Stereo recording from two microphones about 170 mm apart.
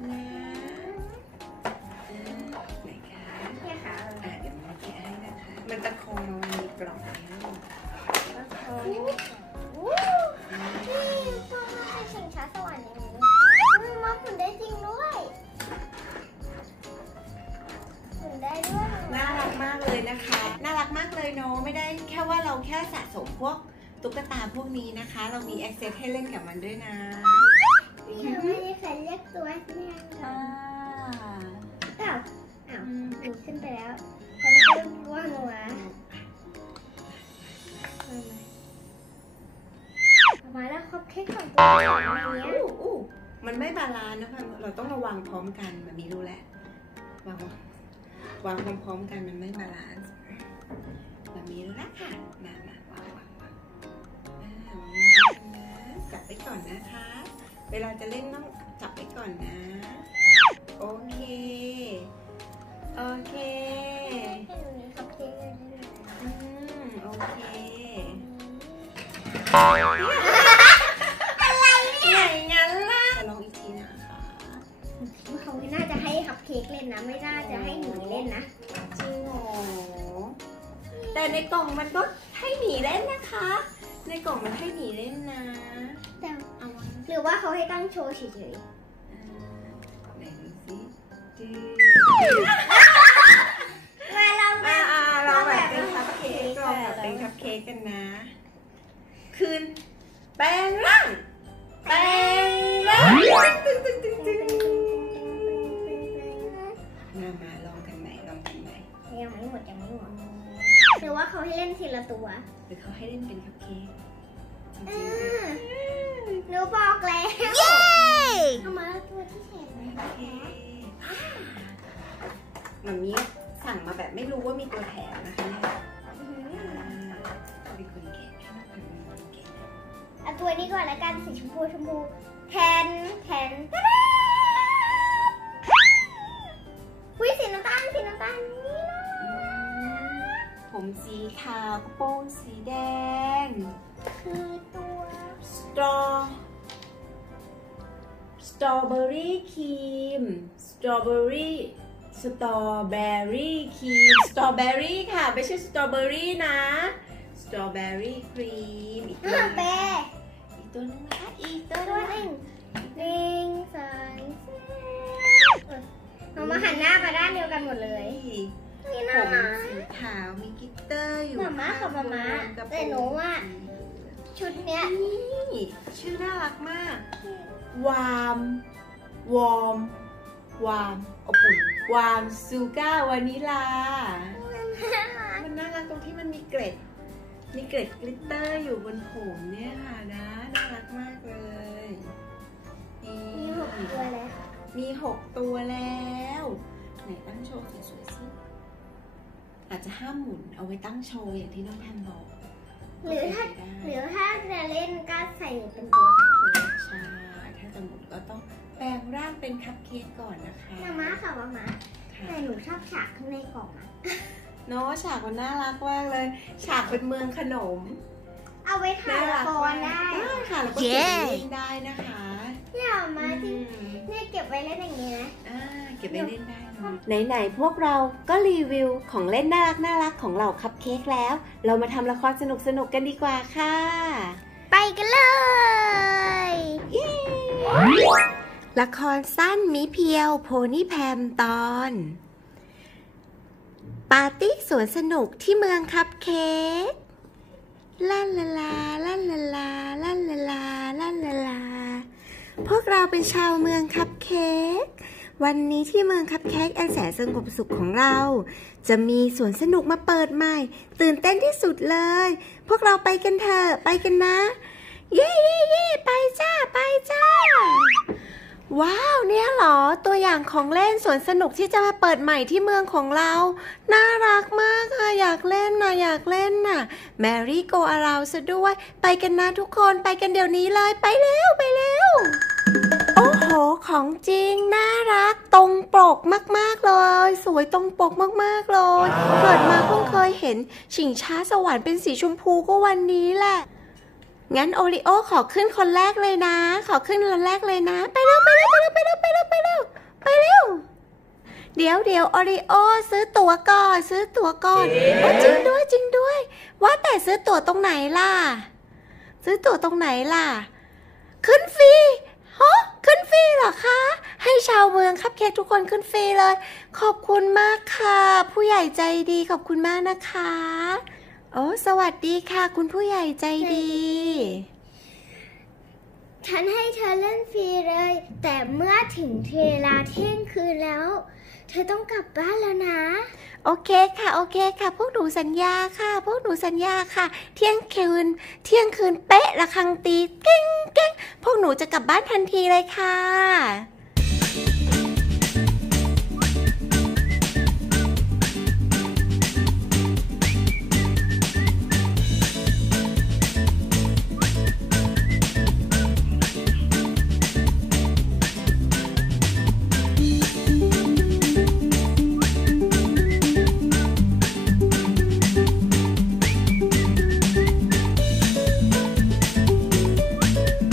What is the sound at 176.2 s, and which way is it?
A woman's voice, 5° left (ahead or behind).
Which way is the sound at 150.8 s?
Centre (ahead or behind).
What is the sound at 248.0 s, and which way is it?
A child's voice, centre (ahead or behind).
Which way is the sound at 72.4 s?
5° left (ahead or behind).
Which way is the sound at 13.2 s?
Centre (ahead or behind).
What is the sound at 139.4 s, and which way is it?
Music, centre (ahead or behind).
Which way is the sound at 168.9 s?
10° right (ahead or behind).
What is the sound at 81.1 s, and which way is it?
Music, 10° left (ahead or behind).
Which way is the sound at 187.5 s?
Centre (ahead or behind).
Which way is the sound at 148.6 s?
Centre (ahead or behind).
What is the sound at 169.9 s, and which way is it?
A woman's voice, 5° left (ahead or behind).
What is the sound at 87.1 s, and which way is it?
A woman's voice, 15° right (ahead or behind).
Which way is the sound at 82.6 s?
10° left (ahead or behind).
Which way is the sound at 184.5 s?
10° right (ahead or behind).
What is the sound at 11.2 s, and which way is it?
Music, centre (ahead or behind).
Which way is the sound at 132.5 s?
10° right (ahead or behind).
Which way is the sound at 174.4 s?
5° right (ahead or behind).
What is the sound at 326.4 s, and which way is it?
A child's voice, 80° left.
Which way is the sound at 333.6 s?
Centre (ahead or behind).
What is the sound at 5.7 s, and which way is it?
Speech, centre (ahead or behind).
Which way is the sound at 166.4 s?
5° right (ahead or behind).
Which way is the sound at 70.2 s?
5° right (ahead or behind).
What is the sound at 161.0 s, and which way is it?
Clapping, 5° left (ahead or behind).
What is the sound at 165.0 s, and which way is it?
Music, centre (ahead or behind).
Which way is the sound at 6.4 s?
10° left (ahead or behind).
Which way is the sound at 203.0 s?
15° right (ahead or behind).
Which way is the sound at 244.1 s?
Centre (ahead or behind).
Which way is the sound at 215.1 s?
5° left (ahead or behind).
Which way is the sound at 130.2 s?
10° right (ahead or behind).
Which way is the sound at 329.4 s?
55° left (ahead or behind).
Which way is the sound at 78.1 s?
15° right (ahead or behind).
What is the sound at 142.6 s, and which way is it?
Music, 10° left (ahead or behind).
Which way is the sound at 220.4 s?
Centre (ahead or behind).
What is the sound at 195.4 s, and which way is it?
A woman's voice, centre (ahead or behind).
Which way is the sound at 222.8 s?
10° right (ahead or behind).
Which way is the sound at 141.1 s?
10° left (ahead or behind).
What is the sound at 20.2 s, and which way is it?
Music, 5° left (ahead or behind).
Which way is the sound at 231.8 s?
Centre (ahead or behind).